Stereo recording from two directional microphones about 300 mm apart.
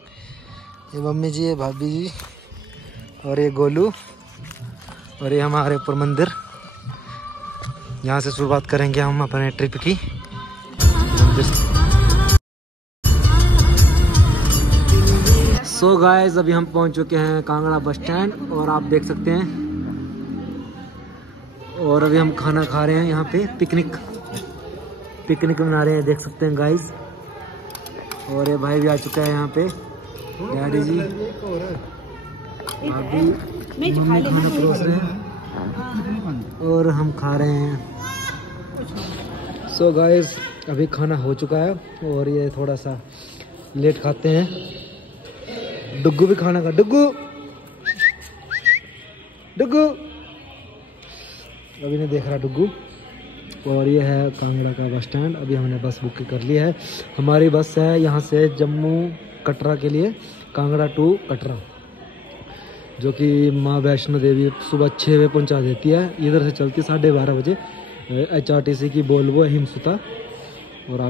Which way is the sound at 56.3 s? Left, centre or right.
Centre.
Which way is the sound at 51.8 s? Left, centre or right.
Left.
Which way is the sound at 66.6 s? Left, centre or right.
Left.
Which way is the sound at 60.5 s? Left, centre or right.
Left.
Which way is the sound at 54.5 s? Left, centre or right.
Left.